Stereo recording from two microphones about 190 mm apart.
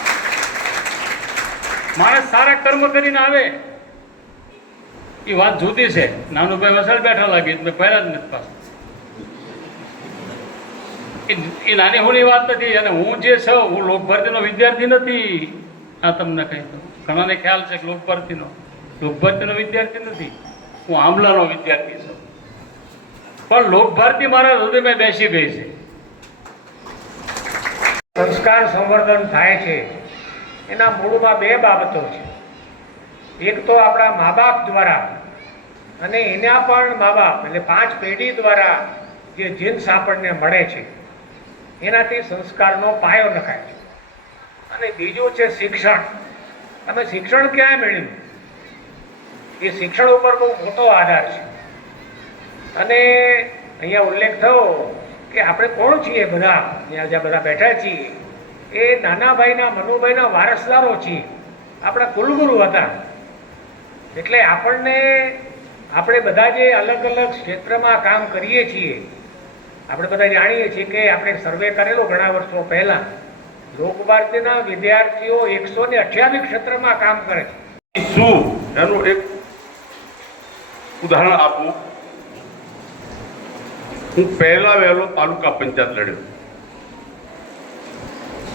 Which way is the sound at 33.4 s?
65° left (ahead or behind).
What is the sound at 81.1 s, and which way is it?
A man's voice, 70° left (ahead or behind).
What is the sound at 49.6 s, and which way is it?
A man's voice, 65° left (ahead or behind).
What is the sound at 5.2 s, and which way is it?
A man's voice, 65° left (ahead or behind).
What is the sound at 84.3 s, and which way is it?
A man's voice, 70° left (ahead or behind).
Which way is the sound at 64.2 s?
65° left (ahead or behind).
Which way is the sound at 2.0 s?
65° left (ahead or behind).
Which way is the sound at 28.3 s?
65° left (ahead or behind).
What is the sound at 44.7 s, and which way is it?
A man's voice, 65° left (ahead or behind).